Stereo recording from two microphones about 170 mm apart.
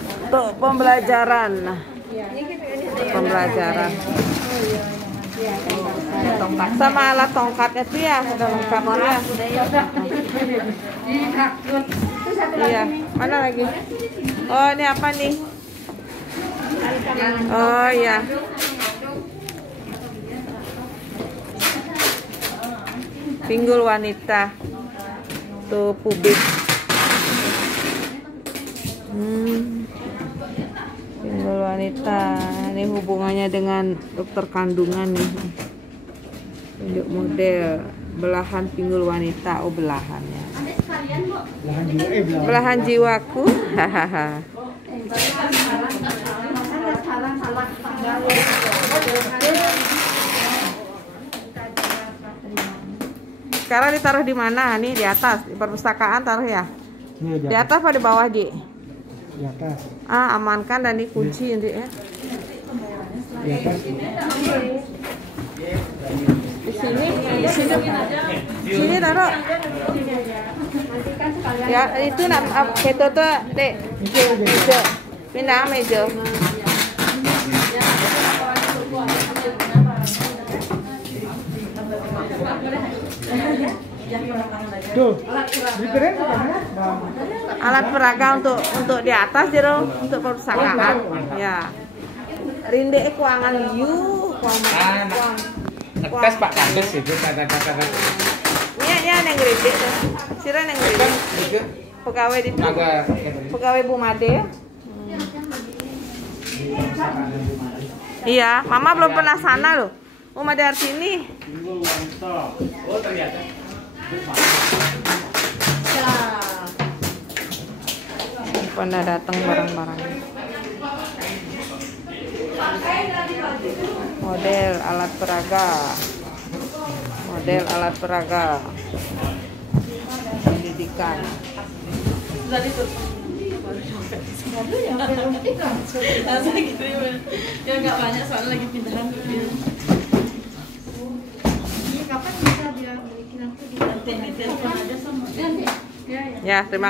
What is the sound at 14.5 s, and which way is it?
Speech, 5° left (ahead or behind).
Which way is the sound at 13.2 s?
10° left (ahead or behind).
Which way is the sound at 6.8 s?
10° right (ahead or behind).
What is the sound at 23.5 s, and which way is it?
Speech, 5° right (ahead or behind).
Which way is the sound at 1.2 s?
5° right (ahead or behind).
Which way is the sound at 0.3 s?
25° right (ahead or behind).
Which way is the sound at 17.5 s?
10° right (ahead or behind).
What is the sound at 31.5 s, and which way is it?
Speech, centre (ahead or behind).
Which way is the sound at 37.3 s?
5° right (ahead or behind).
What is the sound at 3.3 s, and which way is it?
A woman's voice, 5° right (ahead or behind).